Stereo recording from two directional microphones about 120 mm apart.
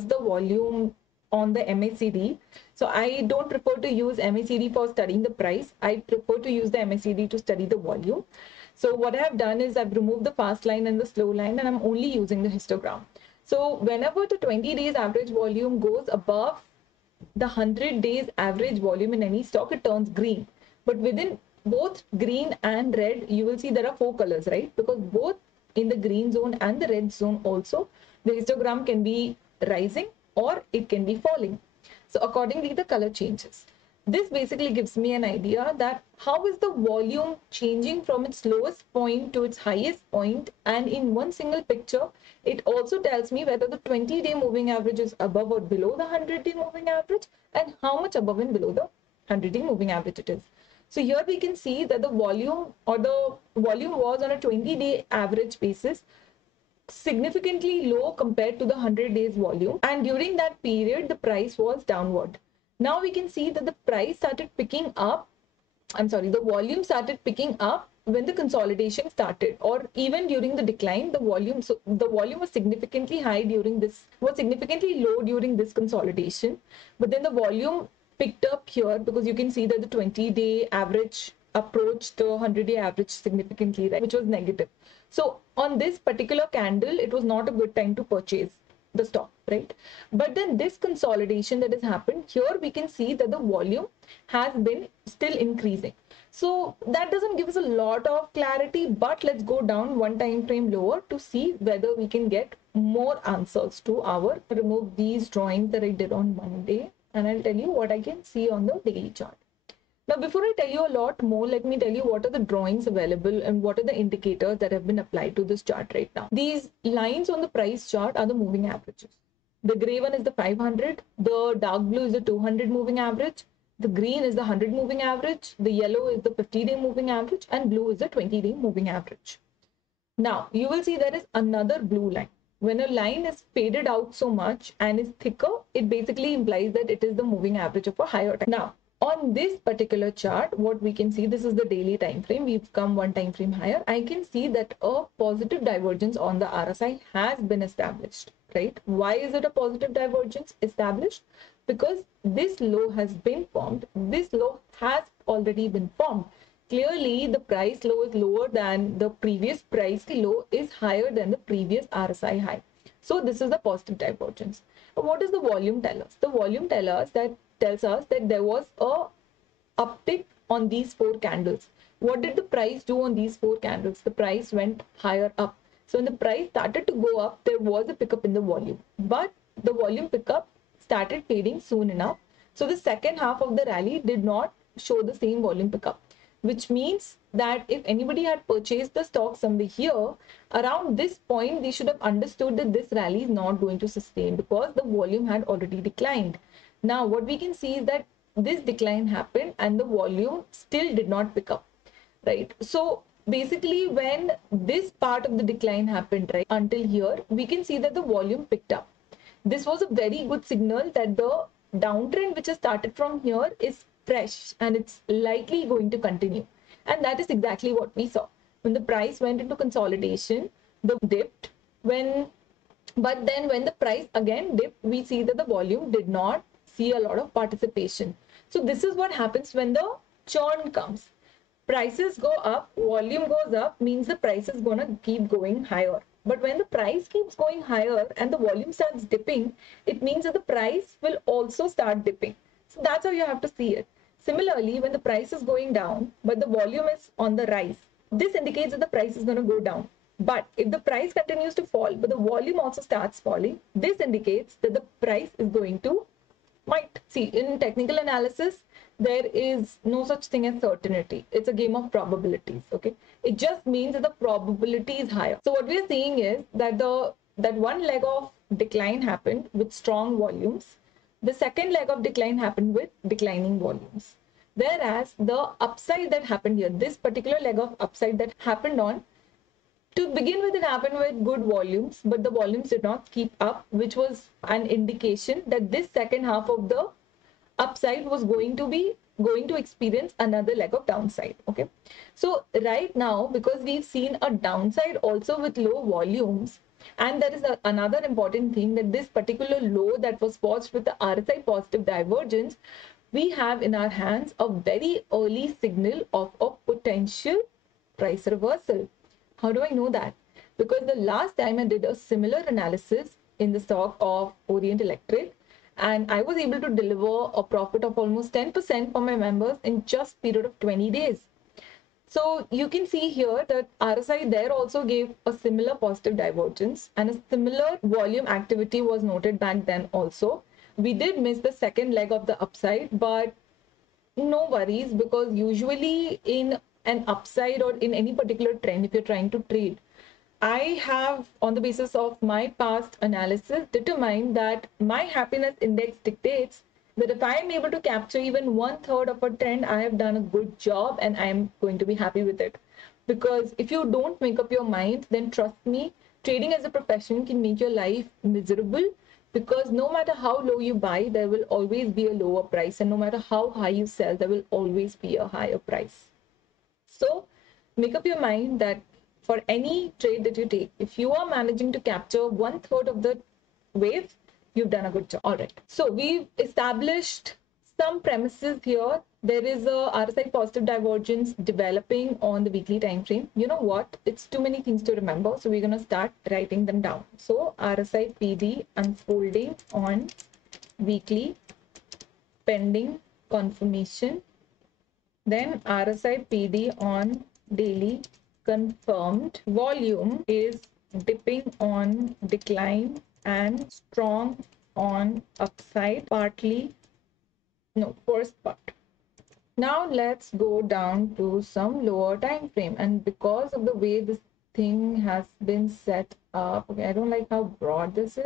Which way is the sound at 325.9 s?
35° left (ahead or behind).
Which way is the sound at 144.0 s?
Centre (ahead or behind).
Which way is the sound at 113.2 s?
5° right (ahead or behind).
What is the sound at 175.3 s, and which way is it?
Speech, centre (ahead or behind).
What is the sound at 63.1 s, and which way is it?
A woman's voice, centre (ahead or behind).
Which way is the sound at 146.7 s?
35° left (ahead or behind).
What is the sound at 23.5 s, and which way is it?
A woman's voice, 40° left (ahead or behind).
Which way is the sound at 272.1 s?
35° left (ahead or behind).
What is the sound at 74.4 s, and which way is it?
Speech, 35° left (ahead or behind).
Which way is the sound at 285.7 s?
Centre (ahead or behind).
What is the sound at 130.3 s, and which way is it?
Speech, 5° right (ahead or behind).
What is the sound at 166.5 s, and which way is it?
Speech, 35° left (ahead or behind).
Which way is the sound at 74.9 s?
5° right (ahead or behind).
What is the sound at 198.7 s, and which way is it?
Speech, 35° left (ahead or behind).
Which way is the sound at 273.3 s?
Centre (ahead or behind).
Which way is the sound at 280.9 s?
Centre (ahead or behind).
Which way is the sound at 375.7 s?
Centre (ahead or behind).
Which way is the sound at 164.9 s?
10° right (ahead or behind).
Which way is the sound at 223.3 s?
Centre (ahead or behind).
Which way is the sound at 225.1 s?
Centre (ahead or behind).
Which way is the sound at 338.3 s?
Centre (ahead or behind).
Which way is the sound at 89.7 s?
Centre (ahead or behind).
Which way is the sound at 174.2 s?
35° left (ahead or behind).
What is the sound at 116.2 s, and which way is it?
A woman's voice, centre (ahead or behind).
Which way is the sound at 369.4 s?
Centre (ahead or behind).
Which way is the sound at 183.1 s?
Centre (ahead or behind).